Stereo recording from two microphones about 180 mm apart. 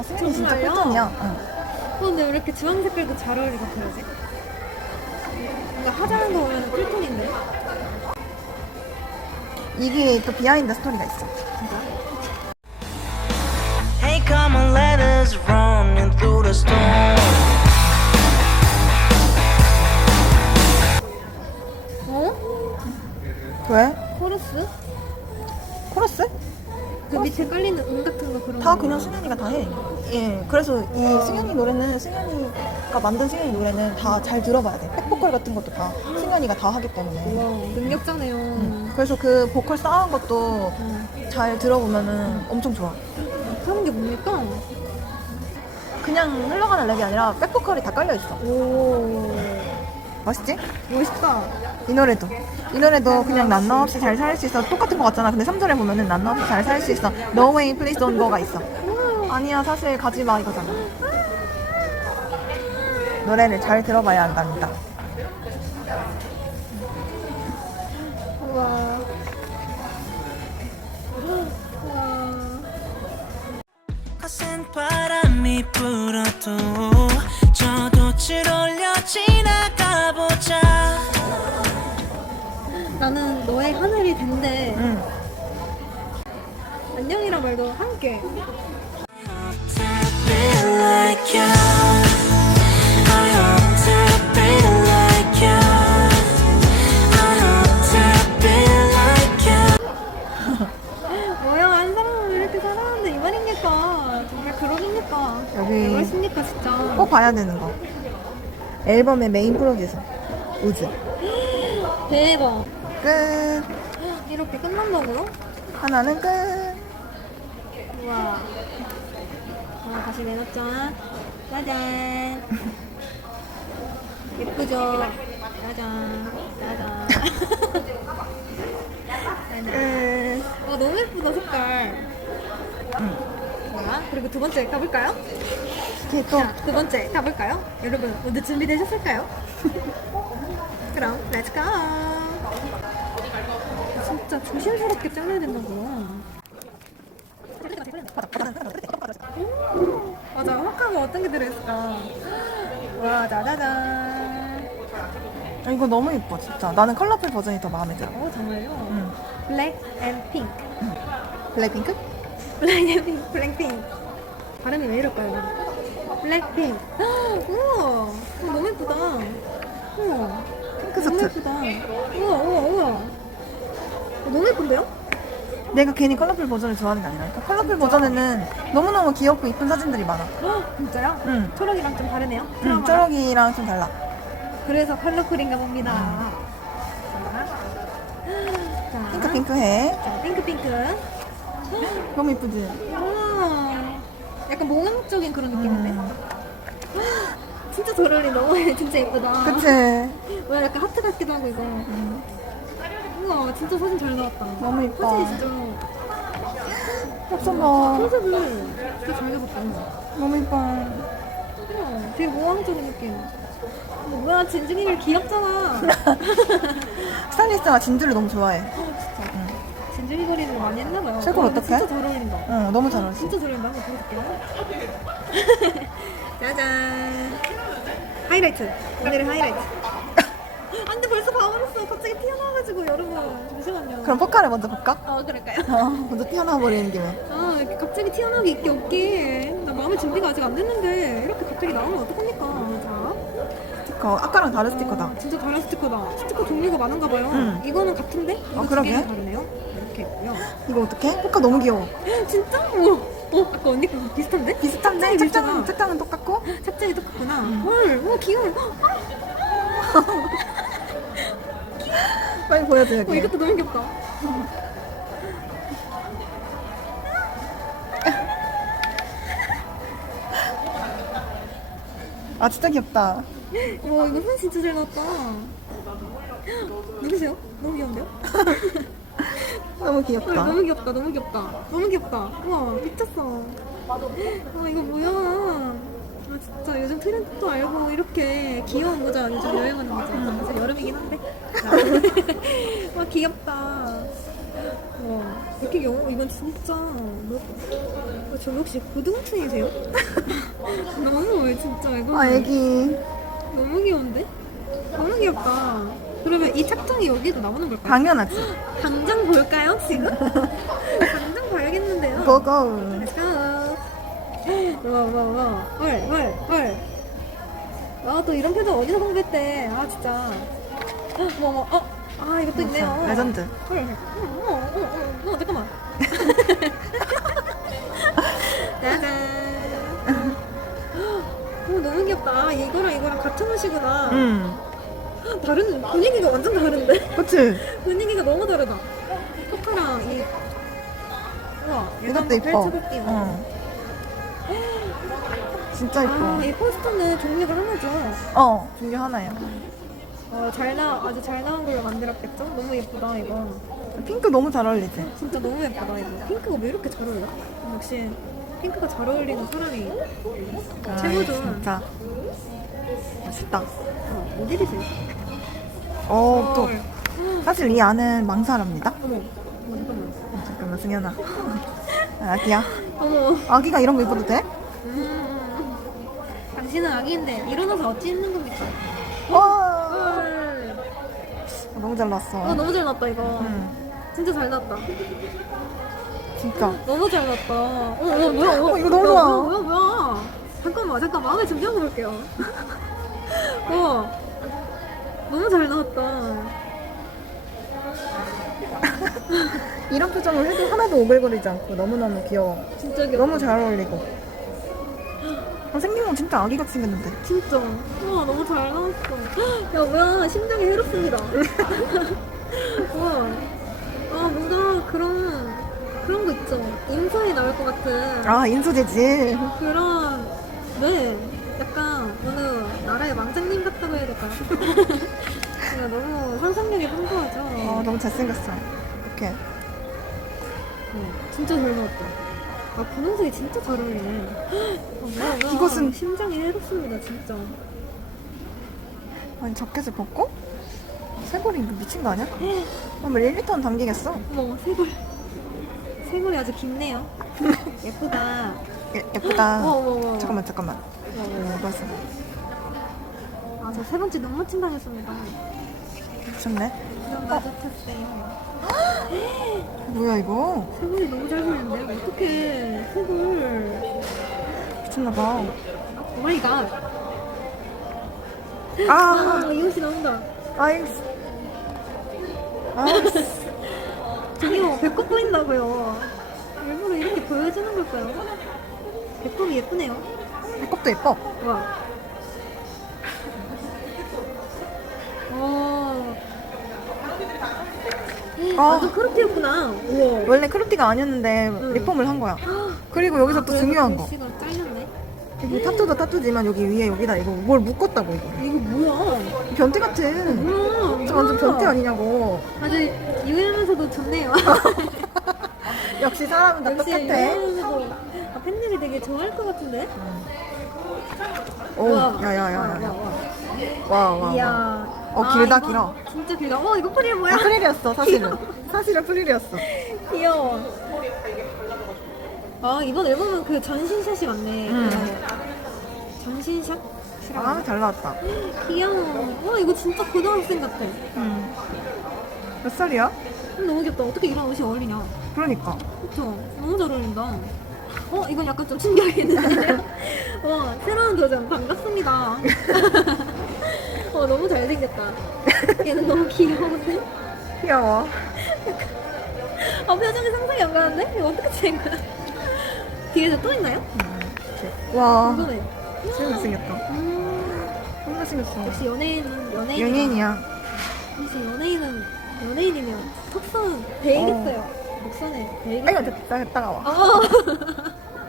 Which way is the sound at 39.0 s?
5° left (ahead or behind).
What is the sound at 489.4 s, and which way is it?
Speech, 15° left (ahead or behind).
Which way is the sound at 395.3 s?
20° left (ahead or behind).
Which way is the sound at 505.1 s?
30° right (ahead or behind).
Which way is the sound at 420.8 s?
35° left (ahead or behind).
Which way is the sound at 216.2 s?
40° left (ahead or behind).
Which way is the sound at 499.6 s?
15° right (ahead or behind).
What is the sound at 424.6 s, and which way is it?
Music, 35° left (ahead or behind).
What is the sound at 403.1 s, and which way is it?
A woman's voice, 10° right (ahead or behind).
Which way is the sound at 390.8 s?
20° left (ahead or behind).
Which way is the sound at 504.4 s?
15° right (ahead or behind).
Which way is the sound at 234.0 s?
25° right (ahead or behind).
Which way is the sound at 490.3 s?
10° right (ahead or behind).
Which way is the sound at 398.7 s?
10° right (ahead or behind).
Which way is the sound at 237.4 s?
60° left (ahead or behind).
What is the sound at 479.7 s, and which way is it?
Speech, 35° left (ahead or behind).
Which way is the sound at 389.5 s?
30° left (ahead or behind).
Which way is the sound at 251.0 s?
20° right (ahead or behind).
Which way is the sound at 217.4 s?
30° right (ahead or behind).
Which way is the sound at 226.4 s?
25° left (ahead or behind).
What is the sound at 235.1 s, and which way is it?
A woman's voice, 65° left (ahead or behind).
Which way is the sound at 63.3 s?
20° right (ahead or behind).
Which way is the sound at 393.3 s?
20° left (ahead or behind).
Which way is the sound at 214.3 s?
35° left (ahead or behind).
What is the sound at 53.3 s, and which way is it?
A woman's voice, 10° right (ahead or behind).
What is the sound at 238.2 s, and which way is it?
Speech, 60° left (ahead or behind).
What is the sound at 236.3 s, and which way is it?
Speech, 25° right (ahead or behind).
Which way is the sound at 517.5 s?
25° right (ahead or behind).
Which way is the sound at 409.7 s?
15° left (ahead or behind).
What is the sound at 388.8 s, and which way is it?
Speech, 15° right (ahead or behind).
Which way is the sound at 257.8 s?
60° left (ahead or behind).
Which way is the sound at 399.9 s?
25° right (ahead or behind).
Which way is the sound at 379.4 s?
25° right (ahead or behind).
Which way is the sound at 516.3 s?
25° left (ahead or behind).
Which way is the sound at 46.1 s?
Centre (ahead or behind).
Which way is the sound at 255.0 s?
15° right (ahead or behind).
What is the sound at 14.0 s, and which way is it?
Music, centre (ahead or behind).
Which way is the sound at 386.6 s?
10° right (ahead or behind).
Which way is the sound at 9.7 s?
25° right (ahead or behind).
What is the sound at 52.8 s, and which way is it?
Speech, 25° right (ahead or behind).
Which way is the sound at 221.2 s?
35° right (ahead or behind).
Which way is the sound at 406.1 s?
10° right (ahead or behind).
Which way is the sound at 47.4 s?
5° left (ahead or behind).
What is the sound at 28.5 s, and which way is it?
Speech, 10° right (ahead or behind).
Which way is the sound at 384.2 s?
30° left (ahead or behind).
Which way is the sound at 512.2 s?
10° right (ahead or behind).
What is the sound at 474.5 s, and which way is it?
Speech, 35° left (ahead or behind).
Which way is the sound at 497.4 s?
20° right (ahead or behind).